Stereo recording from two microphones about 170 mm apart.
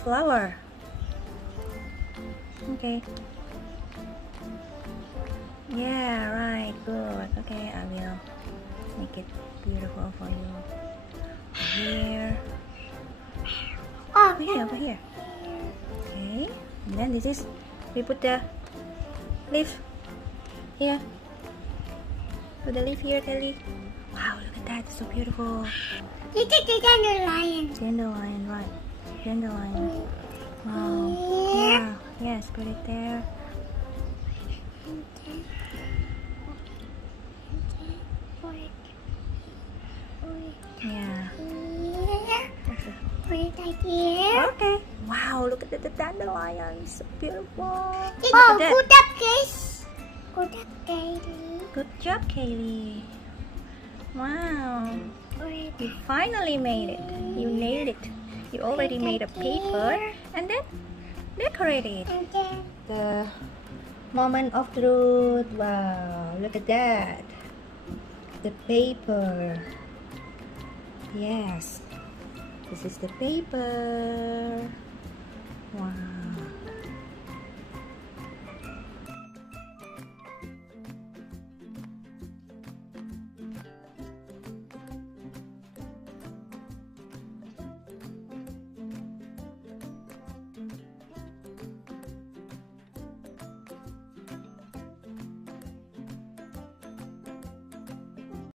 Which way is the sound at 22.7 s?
20° left (ahead or behind).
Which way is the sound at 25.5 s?
Centre (ahead or behind).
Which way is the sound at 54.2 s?
Centre (ahead or behind).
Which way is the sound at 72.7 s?
15° left (ahead or behind).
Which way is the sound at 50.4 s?
20° left (ahead or behind).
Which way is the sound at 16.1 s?
15° left (ahead or behind).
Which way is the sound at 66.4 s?
50° left (ahead or behind).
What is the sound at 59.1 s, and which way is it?
Speech, 5° left (ahead or behind).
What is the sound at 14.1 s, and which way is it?
A child's voice, 10° left (ahead or behind).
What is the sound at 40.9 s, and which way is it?
Music, 15° left (ahead or behind).